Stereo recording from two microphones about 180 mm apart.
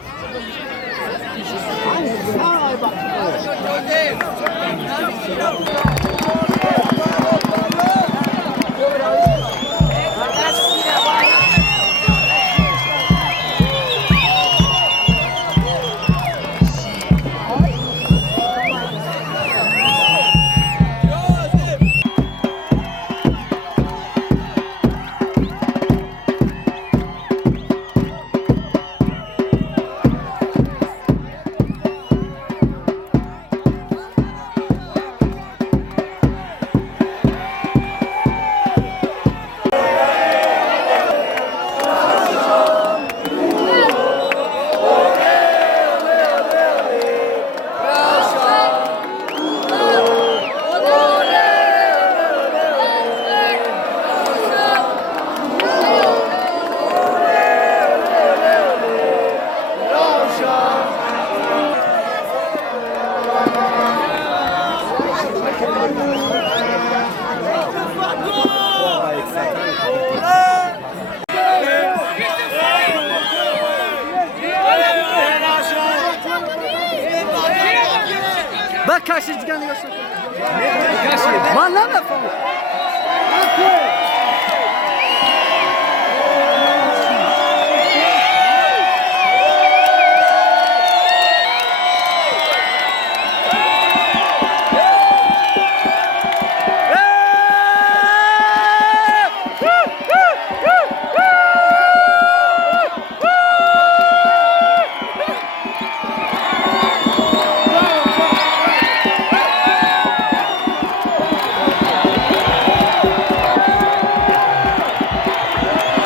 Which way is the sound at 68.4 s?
35° right (ahead or behind).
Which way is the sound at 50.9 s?
20° left (ahead or behind).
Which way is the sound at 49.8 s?
20° left (ahead or behind).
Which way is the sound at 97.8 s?
20° left (ahead or behind).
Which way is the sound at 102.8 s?
5° right (ahead or behind).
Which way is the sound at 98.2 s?
5° left (ahead or behind).